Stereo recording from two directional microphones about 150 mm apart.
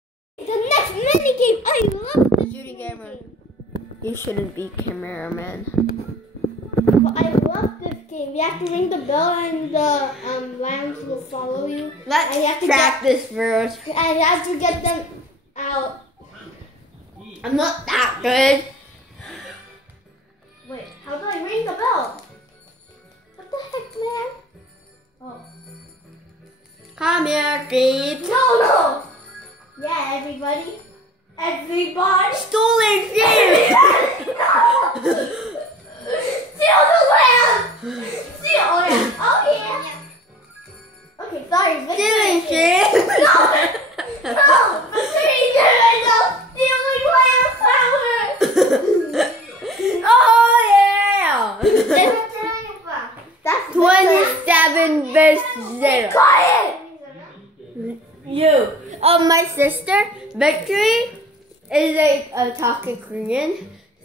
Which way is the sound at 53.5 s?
15° left (ahead or behind).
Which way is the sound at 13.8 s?
45° left (ahead or behind).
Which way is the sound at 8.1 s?
50° left (ahead or behind).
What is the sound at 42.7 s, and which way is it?
Chuckle, centre (ahead or behind).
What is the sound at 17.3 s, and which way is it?
Speech, 5° right (ahead or behind).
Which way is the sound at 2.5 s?
10° left (ahead or behind).